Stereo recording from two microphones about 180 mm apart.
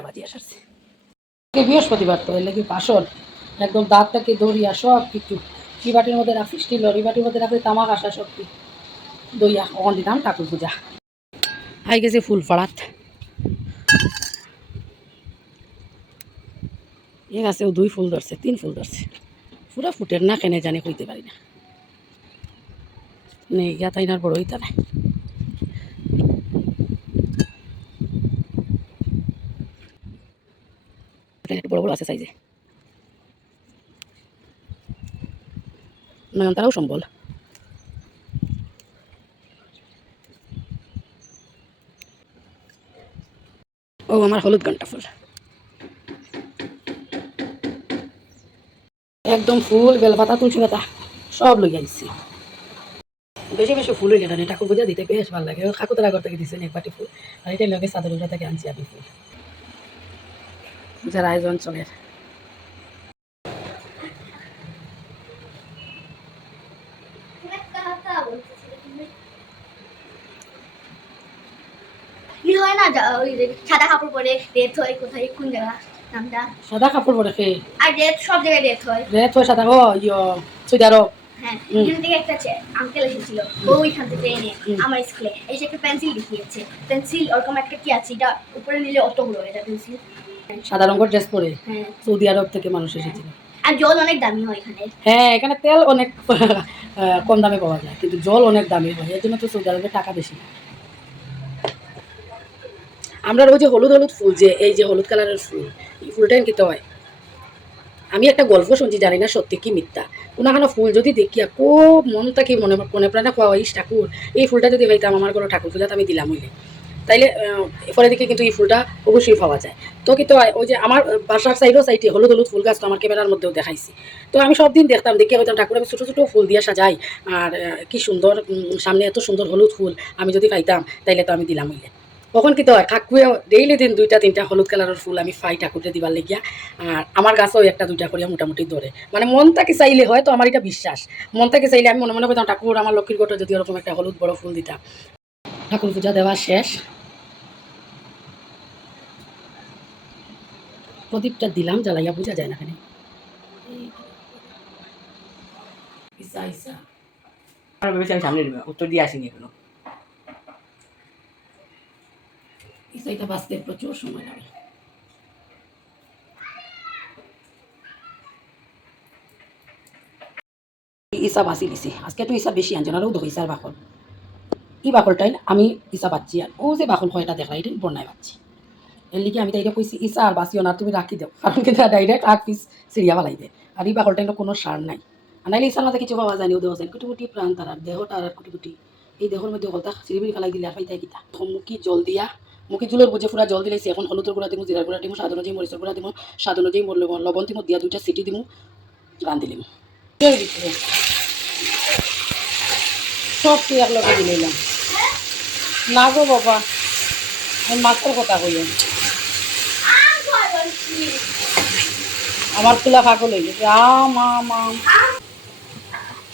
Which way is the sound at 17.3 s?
Centre (ahead or behind).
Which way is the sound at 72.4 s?
10° right (ahead or behind).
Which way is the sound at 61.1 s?
5° left (ahead or behind).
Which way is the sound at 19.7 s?
5° left (ahead or behind).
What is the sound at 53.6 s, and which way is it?
Speech, centre (ahead or behind).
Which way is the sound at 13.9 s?
5° right (ahead or behind).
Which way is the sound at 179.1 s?
5° right (ahead or behind).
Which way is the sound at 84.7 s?
Centre (ahead or behind).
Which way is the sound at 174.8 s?
10° right (ahead or behind).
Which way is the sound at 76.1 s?
Centre (ahead or behind).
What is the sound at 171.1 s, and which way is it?
A woman's voice, 10° right (ahead or behind).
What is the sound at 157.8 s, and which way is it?
Speech, 20° left (ahead or behind).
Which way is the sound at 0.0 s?
5° right (ahead or behind).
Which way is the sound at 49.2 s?
5° right (ahead or behind).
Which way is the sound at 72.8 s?
Centre (ahead or behind).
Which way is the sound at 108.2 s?
5° right (ahead or behind).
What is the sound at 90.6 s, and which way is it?
Speech, centre (ahead or behind).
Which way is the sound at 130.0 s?
5° right (ahead or behind).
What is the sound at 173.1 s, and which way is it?
Speech, 10° right (ahead or behind).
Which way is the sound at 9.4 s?
5° right (ahead or behind).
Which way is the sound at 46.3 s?
65° left (ahead or behind).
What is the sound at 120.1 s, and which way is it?
Speech, 10° left (ahead or behind).